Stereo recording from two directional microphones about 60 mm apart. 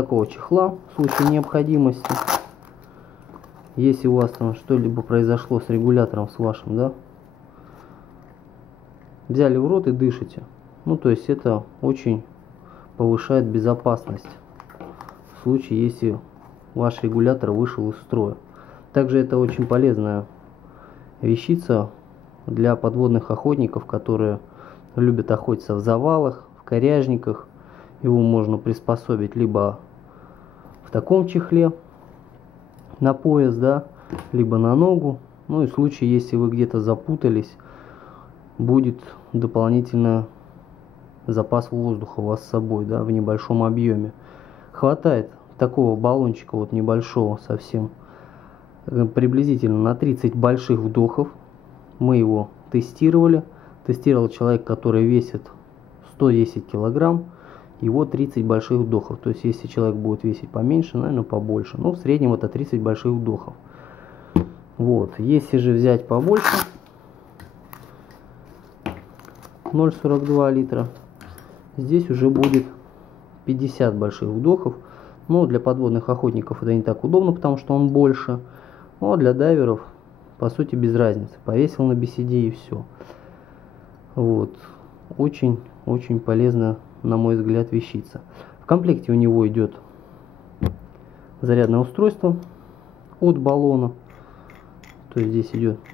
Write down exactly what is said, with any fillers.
такого чехла в случае необходимости. Если у вас там что-либо произошло с регулятором с вашим, да, взяли в рот и дышите. Ну, то есть это очень повышает безопасность в случае, если ваш регулятор вышел из строя. Также это очень полезная вещица для подводных охотников, которые любят охотиться в завалах, в коряжниках. Его можно приспособить либо в таком чехле на пояс, да, либо на ногу. Ну и в случае, если вы где-то запутались, будет дополнительно запас воздуха у вас с собой, да, в небольшом объеме. Хватает такого баллончика вот небольшого совсем, приблизительно на тридцать больших вдохов. Мы его тестировали. Тестировал человек, который весит сто десять килограмм. Его тридцать больших вдохов. То есть, если человек будет весить поменьше, наверное, побольше. Но в среднем это тридцать больших вдохов. Вот. Если же взять побольше, ноль целых сорок два литра, здесь уже будет пятьдесят больших вдохов. Но для подводных охотников это не так удобно, потому что он больше. Но для дайверов, по сути, без разницы. Повесил на би си ди и все. Вот. Очень-очень полезно, на мой взгляд, вещица. В комплекте у него идет зарядное устройство от баллона. То есть здесь идет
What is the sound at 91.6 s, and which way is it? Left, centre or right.
Speech, right.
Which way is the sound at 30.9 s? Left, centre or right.
Right.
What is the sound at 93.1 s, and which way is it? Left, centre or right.
Speech, centre.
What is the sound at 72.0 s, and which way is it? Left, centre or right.
Speech, centre.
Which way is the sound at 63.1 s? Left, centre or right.
Centre.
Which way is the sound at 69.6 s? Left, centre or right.
Centre.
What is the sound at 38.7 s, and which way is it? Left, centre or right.
Speech, centre.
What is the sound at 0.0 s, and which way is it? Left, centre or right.
Speech, centre.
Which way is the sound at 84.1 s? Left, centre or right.
Centre.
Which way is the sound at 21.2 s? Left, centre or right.
Centre.